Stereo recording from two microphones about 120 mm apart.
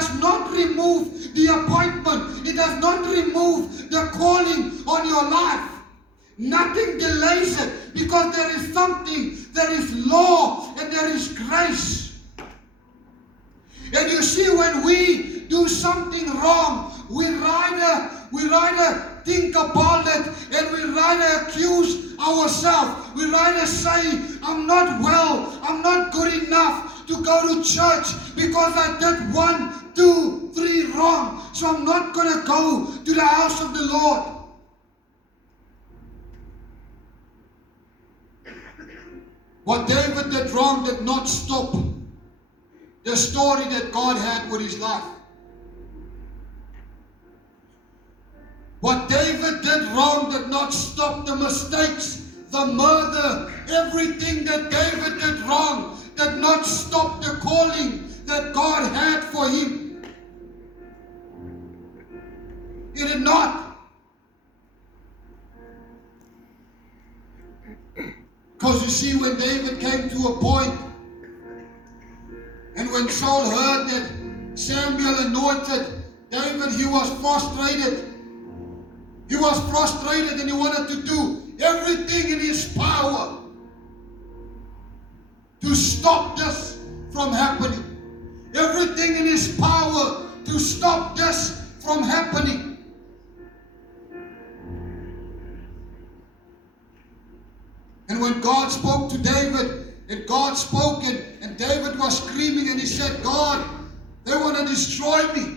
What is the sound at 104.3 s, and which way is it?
Music, 55° right (ahead or behind).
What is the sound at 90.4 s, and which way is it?
Music, 55° right (ahead or behind).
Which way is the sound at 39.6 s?
55° right (ahead or behind).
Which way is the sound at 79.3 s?
50° right (ahead or behind).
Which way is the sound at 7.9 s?
50° right (ahead or behind).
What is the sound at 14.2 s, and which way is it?
A man's voice, 55° right (ahead or behind).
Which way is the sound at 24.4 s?
60° right (ahead or behind).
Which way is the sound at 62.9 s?
55° right (ahead or behind).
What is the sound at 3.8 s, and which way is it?
A man's voice, 55° right (ahead or behind).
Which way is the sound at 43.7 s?
55° right (ahead or behind).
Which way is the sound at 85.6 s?
50° right (ahead or behind).